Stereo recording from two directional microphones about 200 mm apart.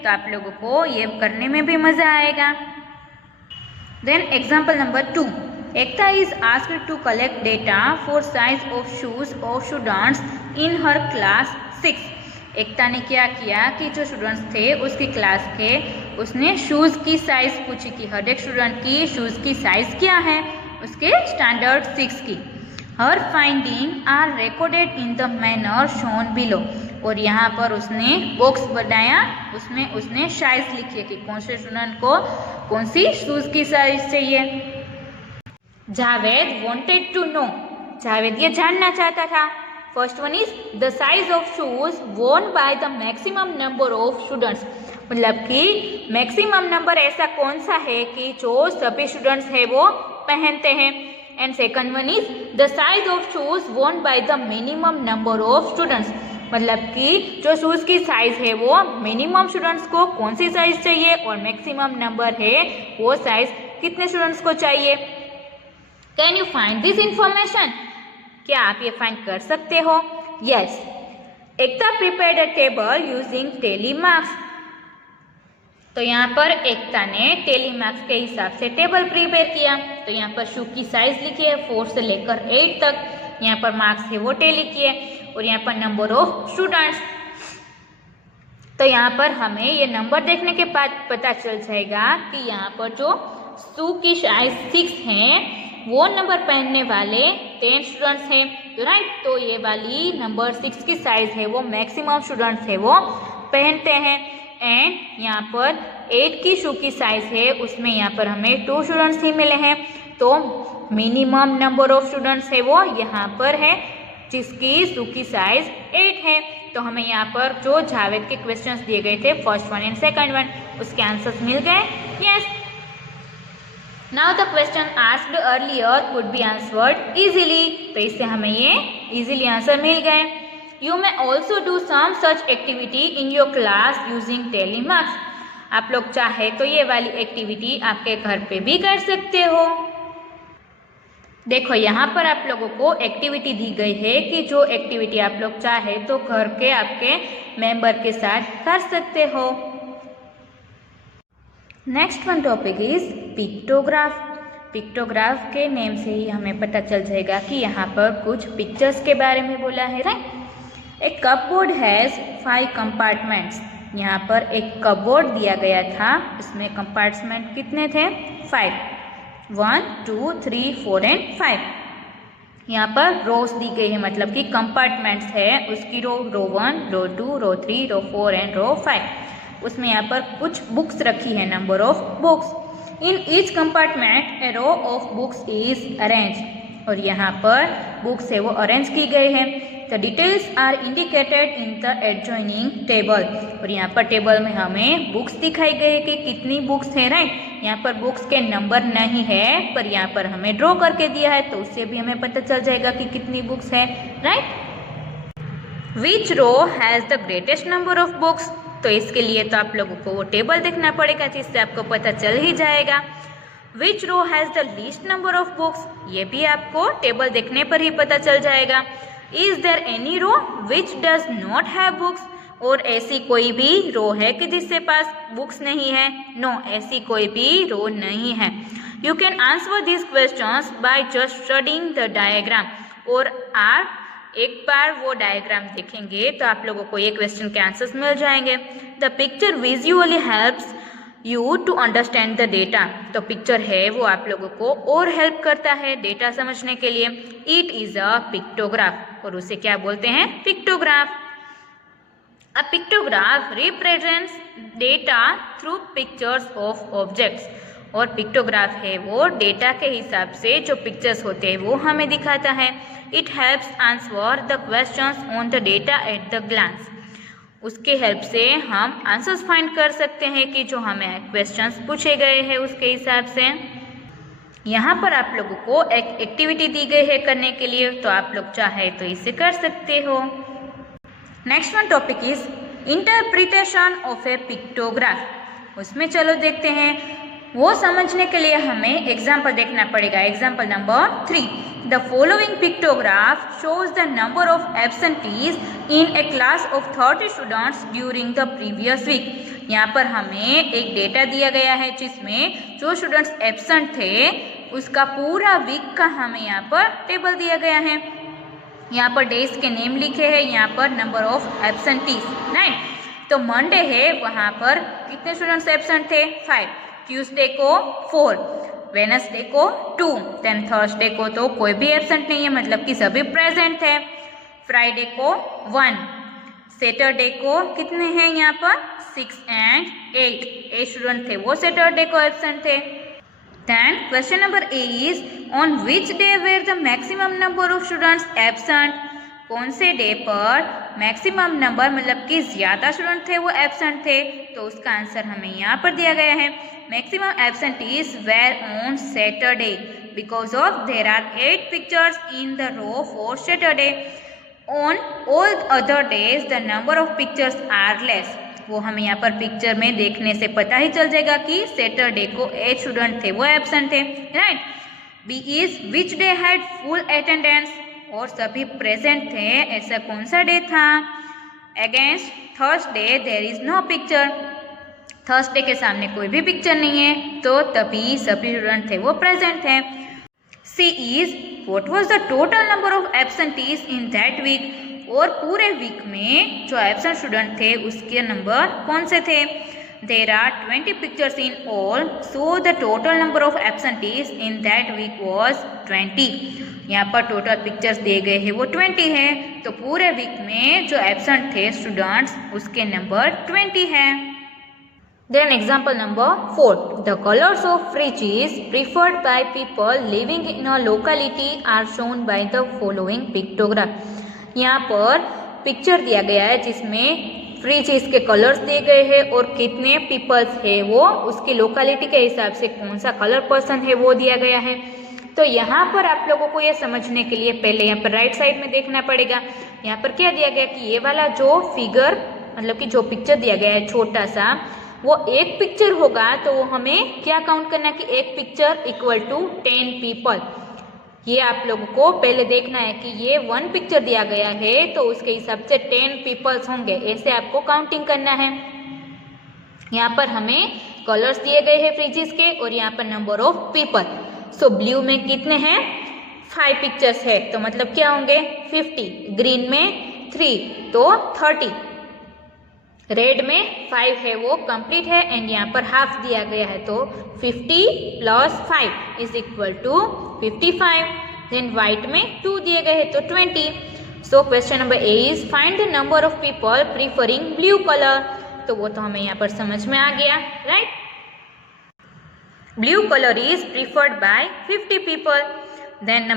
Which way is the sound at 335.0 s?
5° right (ahead or behind).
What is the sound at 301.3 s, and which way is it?
A woman's voice, 5° right (ahead or behind).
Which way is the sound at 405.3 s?
15° right (ahead or behind).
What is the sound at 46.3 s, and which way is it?
A woman's voice, 10° right (ahead or behind).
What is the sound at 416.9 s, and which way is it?
A woman's voice, 15° right (ahead or behind).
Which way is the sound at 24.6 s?
10° right (ahead or behind).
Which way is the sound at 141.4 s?
5° right (ahead or behind).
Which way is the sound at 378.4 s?
10° right (ahead or behind).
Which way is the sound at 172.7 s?
10° right (ahead or behind).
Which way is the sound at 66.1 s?
25° right (ahead or behind).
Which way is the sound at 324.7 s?
5° right (ahead or behind).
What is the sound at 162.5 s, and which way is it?
A woman's voice, 15° right (ahead or behind).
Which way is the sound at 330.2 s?
10° right (ahead or behind).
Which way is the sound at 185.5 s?
15° right (ahead or behind).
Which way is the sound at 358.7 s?
Centre (ahead or behind).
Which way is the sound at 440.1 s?
15° right (ahead or behind).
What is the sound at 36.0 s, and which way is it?
A woman's voice, 20° right (ahead or behind).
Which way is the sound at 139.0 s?
Centre (ahead or behind).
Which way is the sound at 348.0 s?
Centre (ahead or behind).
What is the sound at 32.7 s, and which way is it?
A woman's voice, 5° right (ahead or behind).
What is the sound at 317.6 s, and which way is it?
A woman's voice, 5° right (ahead or behind).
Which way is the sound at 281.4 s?
10° right (ahead or behind).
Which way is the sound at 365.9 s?
5° right (ahead or behind).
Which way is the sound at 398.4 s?
5° right (ahead or behind).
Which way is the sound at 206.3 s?
5° right (ahead or behind).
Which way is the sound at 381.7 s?
5° right (ahead or behind).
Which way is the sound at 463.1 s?
15° right (ahead or behind).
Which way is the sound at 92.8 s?
20° right (ahead or behind).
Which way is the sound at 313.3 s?
5° right (ahead or behind).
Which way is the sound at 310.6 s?
5° right (ahead or behind).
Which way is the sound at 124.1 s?
20° right (ahead or behind).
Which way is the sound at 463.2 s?
15° right (ahead or behind).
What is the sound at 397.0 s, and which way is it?
A woman's voice, centre (ahead or behind).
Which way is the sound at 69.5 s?
10° right (ahead or behind).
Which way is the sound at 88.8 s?
10° right (ahead or behind).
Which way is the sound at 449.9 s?
15° right (ahead or behind).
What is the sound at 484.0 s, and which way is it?
A woman's voice, 20° right (ahead or behind).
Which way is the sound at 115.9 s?
10° right (ahead or behind).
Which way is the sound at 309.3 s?
20° left (ahead or behind).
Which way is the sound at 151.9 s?
10° right (ahead or behind).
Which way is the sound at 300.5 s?
5° right (ahead or behind).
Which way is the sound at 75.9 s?
5° right (ahead or behind).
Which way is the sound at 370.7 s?
5° right (ahead or behind).